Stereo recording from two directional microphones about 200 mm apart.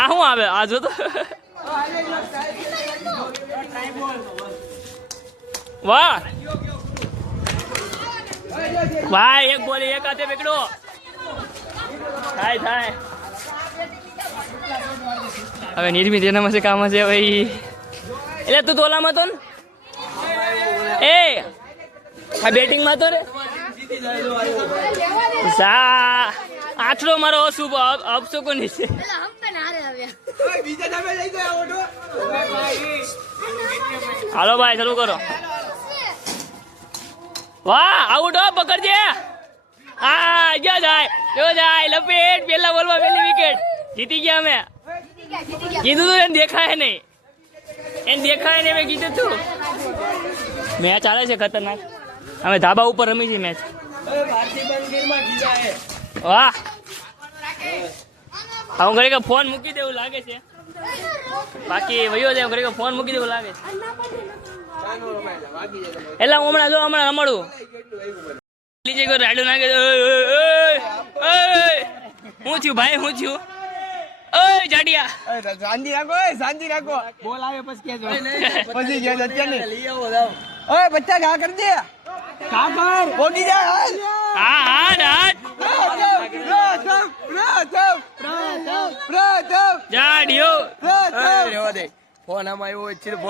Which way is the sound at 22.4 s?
10° left (ahead or behind).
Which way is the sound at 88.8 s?
30° left (ahead or behind).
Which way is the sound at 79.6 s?
10° right (ahead or behind).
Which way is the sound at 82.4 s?
30° left (ahead or behind).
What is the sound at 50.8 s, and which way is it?
Speech, 25° left (ahead or behind).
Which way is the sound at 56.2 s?
10° left (ahead or behind).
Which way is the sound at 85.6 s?
30° left (ahead or behind).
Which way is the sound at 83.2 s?
10° left (ahead or behind).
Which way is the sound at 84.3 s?
Centre (ahead or behind).